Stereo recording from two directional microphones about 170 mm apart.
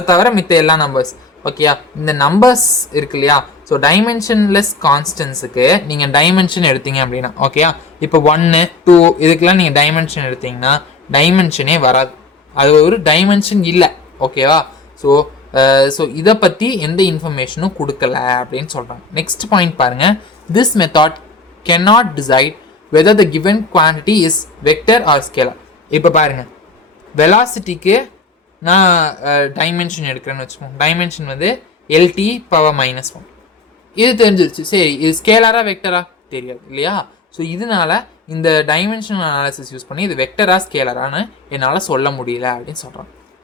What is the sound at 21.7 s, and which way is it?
Speech, 25° left (ahead or behind).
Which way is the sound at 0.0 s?
20° left (ahead or behind).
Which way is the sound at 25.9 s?
45° left (ahead or behind).